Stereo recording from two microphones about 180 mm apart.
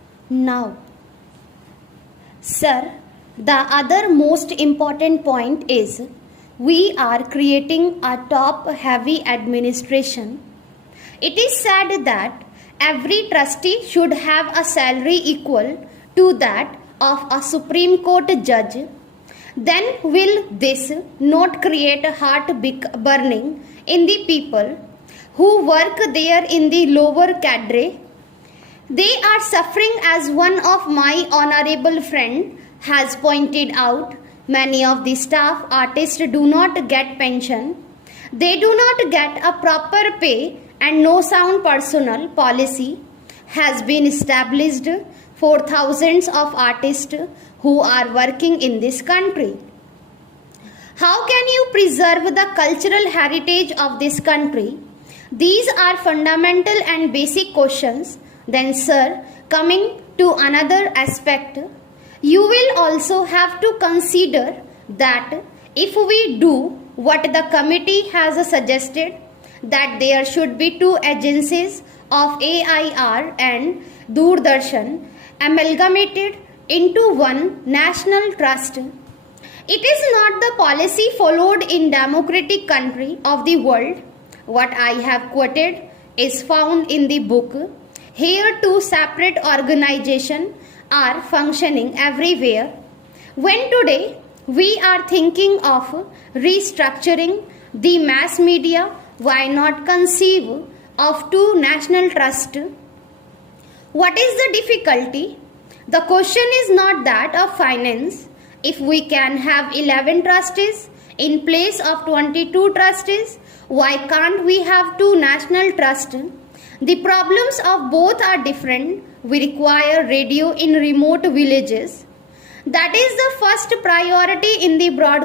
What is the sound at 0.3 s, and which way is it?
A woman's voice, 35° left (ahead or behind).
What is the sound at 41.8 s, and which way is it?
A woman's voice, 45° left (ahead or behind).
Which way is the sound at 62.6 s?
45° left (ahead or behind).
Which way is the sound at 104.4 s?
50° left (ahead or behind).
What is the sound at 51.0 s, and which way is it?
A woman's voice, 45° left (ahead or behind).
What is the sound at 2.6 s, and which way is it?
A woman's voice, 35° left (ahead or behind).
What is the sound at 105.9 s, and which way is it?
A woman's voice, 50° left (ahead or behind).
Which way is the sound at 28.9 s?
45° left (ahead or behind).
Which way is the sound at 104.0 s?
50° left (ahead or behind).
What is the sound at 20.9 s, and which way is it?
A woman's voice, 40° left (ahead or behind).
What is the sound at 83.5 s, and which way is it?
A woman's voice, 55° left (ahead or behind).